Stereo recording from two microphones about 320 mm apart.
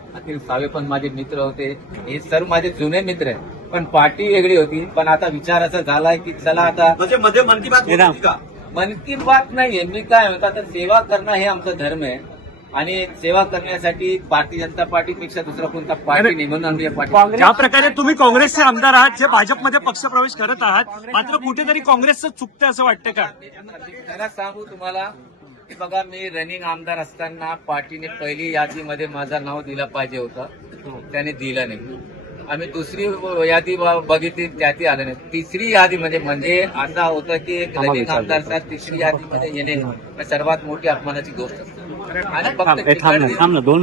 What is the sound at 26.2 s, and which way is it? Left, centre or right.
A man's voice, centre.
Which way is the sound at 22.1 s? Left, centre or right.
Left.